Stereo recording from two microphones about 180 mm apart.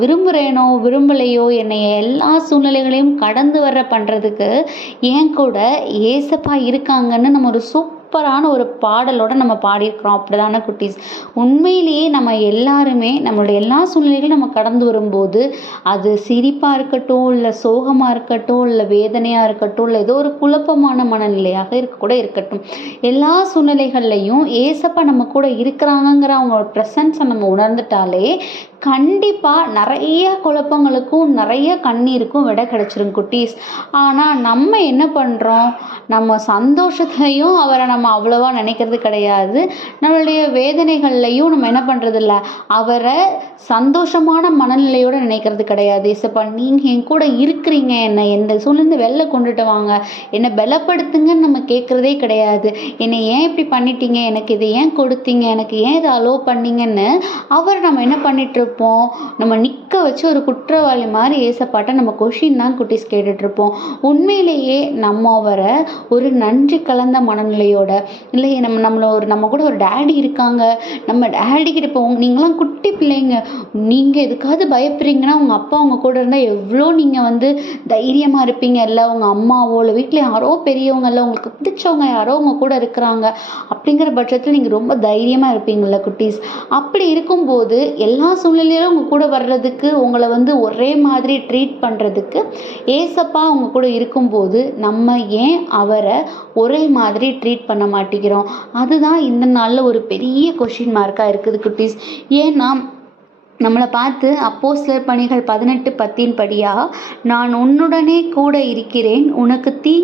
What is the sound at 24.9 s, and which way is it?
A woman's voice, 45° left (ahead or behind).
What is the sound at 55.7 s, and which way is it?
A woman's voice, 40° left (ahead or behind).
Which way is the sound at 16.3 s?
45° left (ahead or behind).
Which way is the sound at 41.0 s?
45° left (ahead or behind).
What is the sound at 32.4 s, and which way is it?
Speech, 35° left (ahead or behind).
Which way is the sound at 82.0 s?
40° left (ahead or behind).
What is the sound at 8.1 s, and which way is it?
A woman's voice, 30° left (ahead or behind).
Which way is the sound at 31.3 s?
45° left (ahead or behind).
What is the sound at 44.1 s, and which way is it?
A woman's voice, 30° left (ahead or behind).